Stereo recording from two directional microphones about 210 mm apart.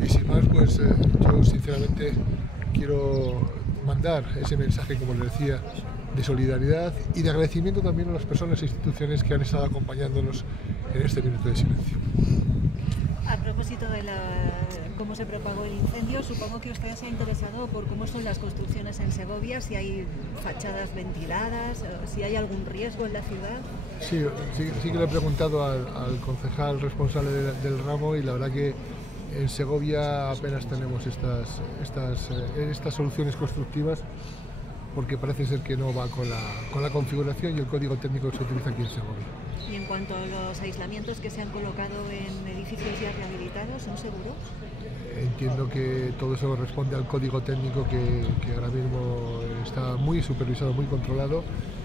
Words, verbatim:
Y sin más, pues eh, yo sinceramente quiero mandar ese mensaje, como les decía, de solidaridad y de agradecimiento también a las personas e instituciones que han estado acompañándonos en este minuto de silencio. A propósito de la, cómo se propagó el incendio, supongo que usted se ha interesado por cómo son las construcciones en Segovia, si hay fachadas ventiladas, si hay algún riesgo en la ciudad. Sí, sí, sí que le he preguntado al, al concejal responsable de, del ramo, y la verdad que en Segovia apenas tenemos estas, estas, estas soluciones constructivas, porque parece ser que no va con la, con la configuración y el código técnico que se utiliza aquí en Segovia. Y en cuanto a los aislamientos que se han colocado en edificios ya rehabilitados, ¿son seguros? Entiendo que todo eso responde al código técnico que, que ahora mismo está muy supervisado, muy controlado.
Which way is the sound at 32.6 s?
5° left (ahead or behind).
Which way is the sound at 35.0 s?
5° left (ahead or behind).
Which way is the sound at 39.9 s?
35° left (ahead or behind).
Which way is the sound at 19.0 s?
40° left (ahead or behind).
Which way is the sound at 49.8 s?
5° left (ahead or behind).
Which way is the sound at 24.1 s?
5° left (ahead or behind).